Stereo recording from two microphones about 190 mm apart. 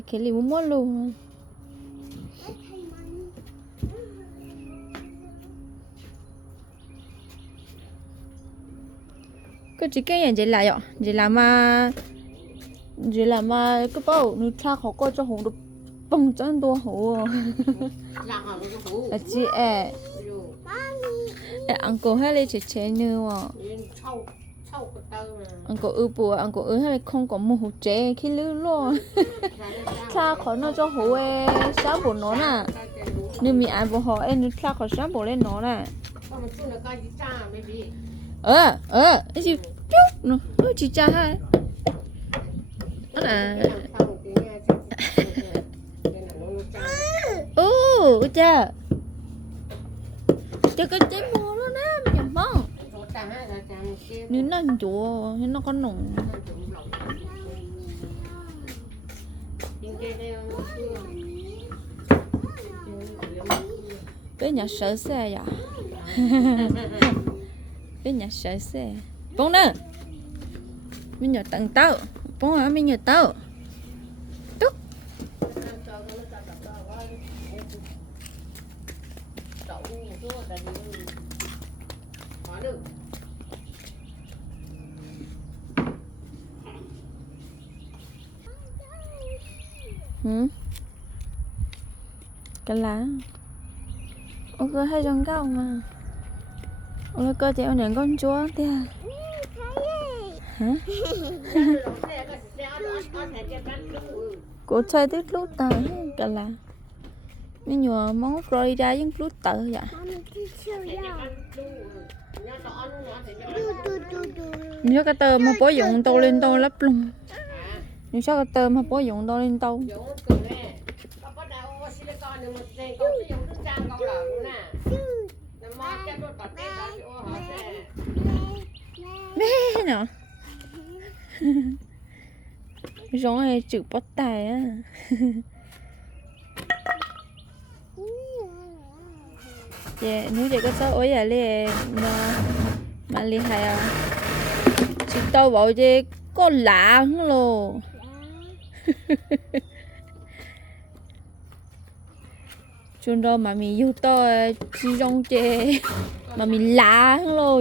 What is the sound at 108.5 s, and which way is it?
Speech, 40° right (ahead or behind).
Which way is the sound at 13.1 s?
35° right (ahead or behind).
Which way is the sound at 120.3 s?
20° right (ahead or behind).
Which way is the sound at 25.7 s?
20° right (ahead or behind).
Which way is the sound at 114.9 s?
70° right (ahead or behind).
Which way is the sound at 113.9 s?
5° left (ahead or behind).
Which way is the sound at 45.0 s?
40° right (ahead or behind).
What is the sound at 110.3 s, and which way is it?
Speech, 10° right (ahead or behind).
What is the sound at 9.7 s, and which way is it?
A woman's voice, 50° right (ahead or behind).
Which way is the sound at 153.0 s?
50° right (ahead or behind).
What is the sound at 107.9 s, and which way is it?
Speech, 20° right (ahead or behind).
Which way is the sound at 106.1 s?
35° right (ahead or behind).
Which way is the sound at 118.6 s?
35° right (ahead or behind).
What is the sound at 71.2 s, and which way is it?
Speech, 40° right (ahead or behind).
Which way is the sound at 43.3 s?
90° right.